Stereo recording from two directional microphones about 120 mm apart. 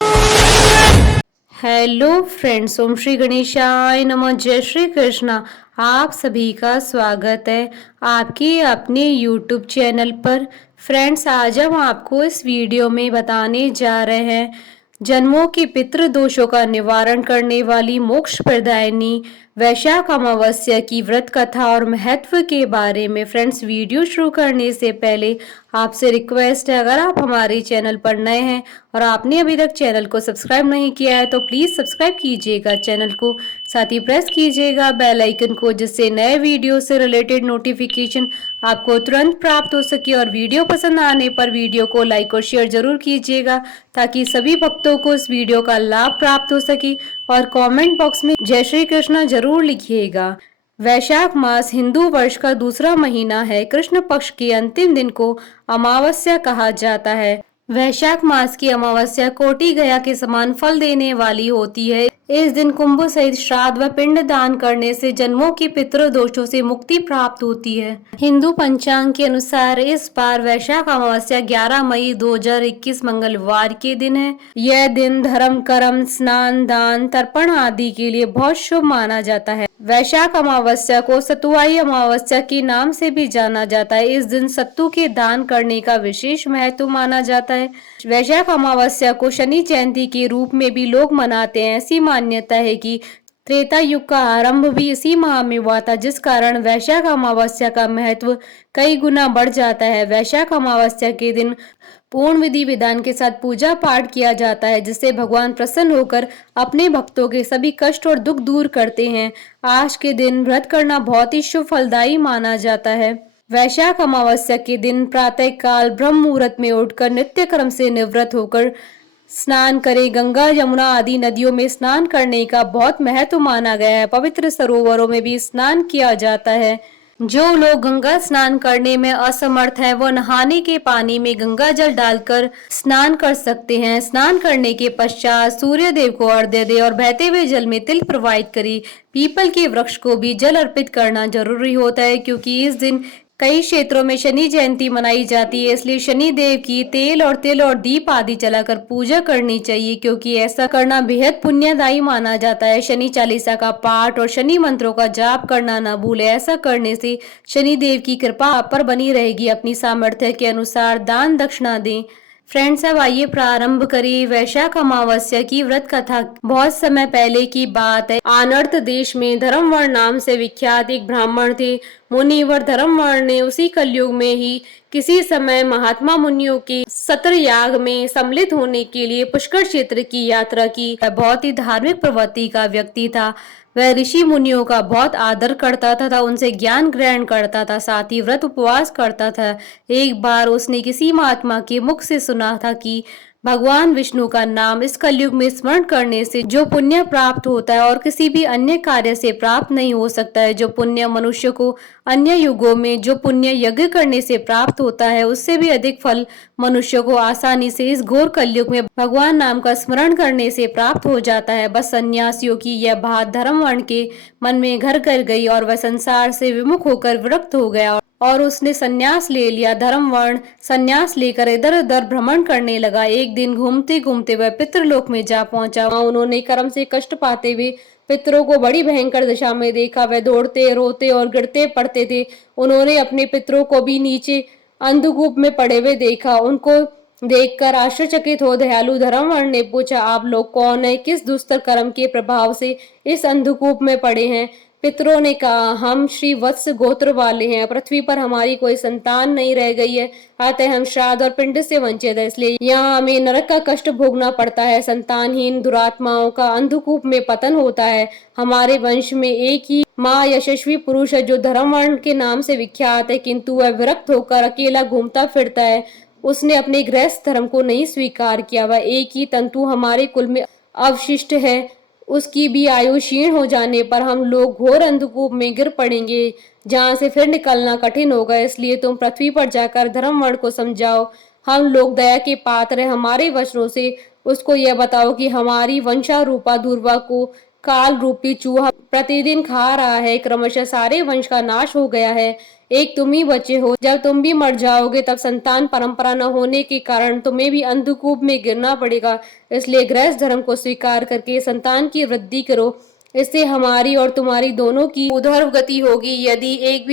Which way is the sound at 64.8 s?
50° left (ahead or behind).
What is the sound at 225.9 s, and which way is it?
Speech, 40° left (ahead or behind).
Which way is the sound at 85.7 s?
50° left (ahead or behind).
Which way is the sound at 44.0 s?
45° left (ahead or behind).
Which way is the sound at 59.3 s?
10° left (ahead or behind).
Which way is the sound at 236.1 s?
40° left (ahead or behind).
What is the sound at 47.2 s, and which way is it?
Speech, 55° left (ahead or behind).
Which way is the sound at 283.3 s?
40° left (ahead or behind).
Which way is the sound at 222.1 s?
45° left (ahead or behind).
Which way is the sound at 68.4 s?
45° left (ahead or behind).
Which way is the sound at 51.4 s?
30° left (ahead or behind).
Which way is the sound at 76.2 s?
30° left (ahead or behind).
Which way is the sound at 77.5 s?
45° left (ahead or behind).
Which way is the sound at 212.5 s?
60° left (ahead or behind).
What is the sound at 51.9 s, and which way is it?
Speech, 50° left (ahead or behind).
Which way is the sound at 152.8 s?
55° left (ahead or behind).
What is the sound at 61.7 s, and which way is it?
Speech, 55° left (ahead or behind).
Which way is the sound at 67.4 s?
60° left (ahead or behind).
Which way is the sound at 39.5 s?
50° left (ahead or behind).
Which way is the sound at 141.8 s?
50° left (ahead or behind).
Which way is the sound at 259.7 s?
40° left (ahead or behind).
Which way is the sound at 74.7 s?
45° left (ahead or behind).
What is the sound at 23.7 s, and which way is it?
A woman's voice, 45° left (ahead or behind).